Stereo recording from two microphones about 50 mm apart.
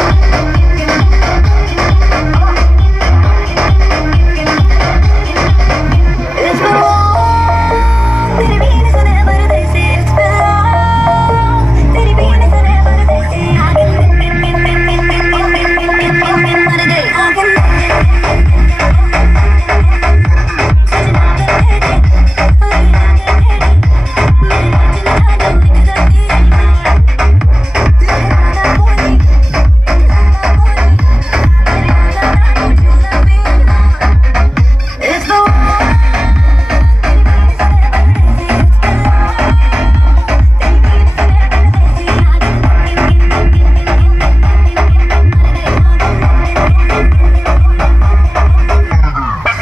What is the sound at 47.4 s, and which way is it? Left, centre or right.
Music, centre.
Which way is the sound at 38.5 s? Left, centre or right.
Right.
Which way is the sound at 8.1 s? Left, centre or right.
Right.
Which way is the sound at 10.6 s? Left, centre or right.
Centre.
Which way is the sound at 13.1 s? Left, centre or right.
Centre.